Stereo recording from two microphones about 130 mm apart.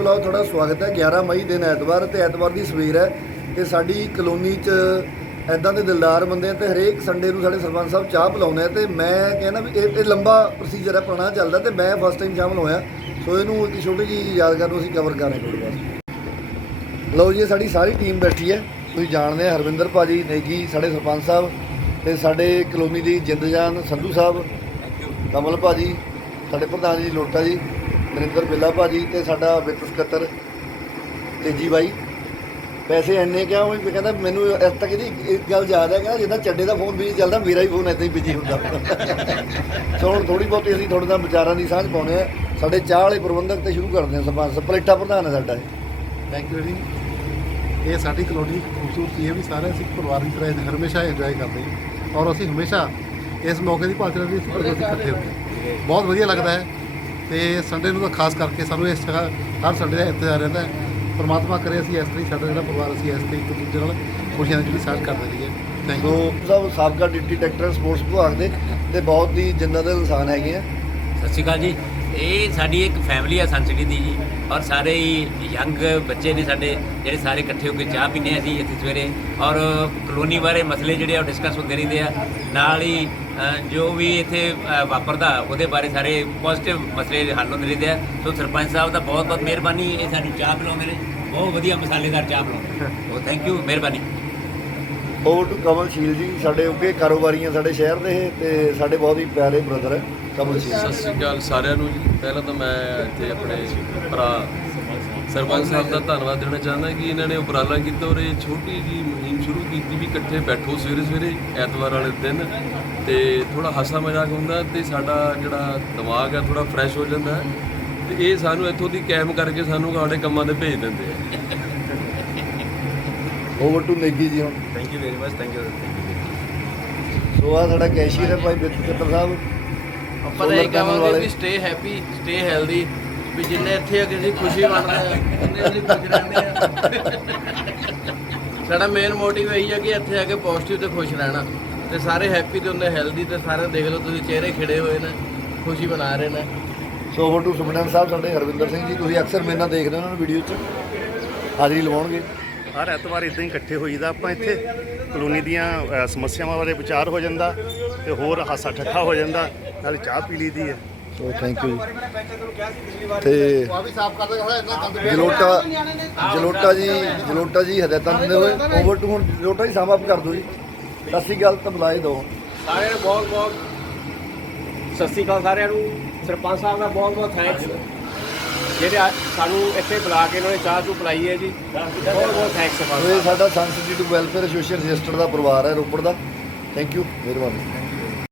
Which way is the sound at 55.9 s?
10° right (ahead or behind).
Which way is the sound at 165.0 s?
Centre (ahead or behind).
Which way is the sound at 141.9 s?
Centre (ahead or behind).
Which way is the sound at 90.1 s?
60° right (ahead or behind).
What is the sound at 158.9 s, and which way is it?
A man's voice, 15° left (ahead or behind).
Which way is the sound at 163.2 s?
Centre (ahead or behind).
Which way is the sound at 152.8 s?
15° left (ahead or behind).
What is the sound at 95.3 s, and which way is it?
A man's voice, 10° right (ahead or behind).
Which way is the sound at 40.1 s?
10° right (ahead or behind).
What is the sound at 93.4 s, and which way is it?
A man's voice, centre (ahead or behind).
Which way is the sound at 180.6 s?
5° right (ahead or behind).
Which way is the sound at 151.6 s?
15° right (ahead or behind).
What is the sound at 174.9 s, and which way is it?
Speech, 5° right (ahead or behind).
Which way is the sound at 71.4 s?
Centre (ahead or behind).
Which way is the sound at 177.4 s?
45° right (ahead or behind).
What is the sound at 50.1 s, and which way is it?
Speech, centre (ahead or behind).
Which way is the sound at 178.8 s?
5° right (ahead or behind).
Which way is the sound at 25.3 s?
10° right (ahead or behind).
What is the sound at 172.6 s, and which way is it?
Speech, centre (ahead or behind).